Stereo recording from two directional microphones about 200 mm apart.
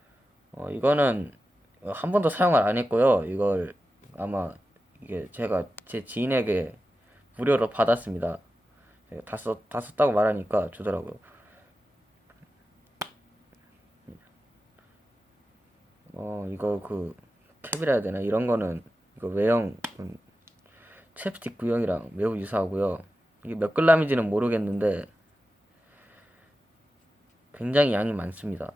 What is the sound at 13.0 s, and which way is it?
Finger snapping, 15° right (ahead or behind).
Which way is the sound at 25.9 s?
10° right (ahead or behind).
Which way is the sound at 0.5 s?
10° right (ahead or behind).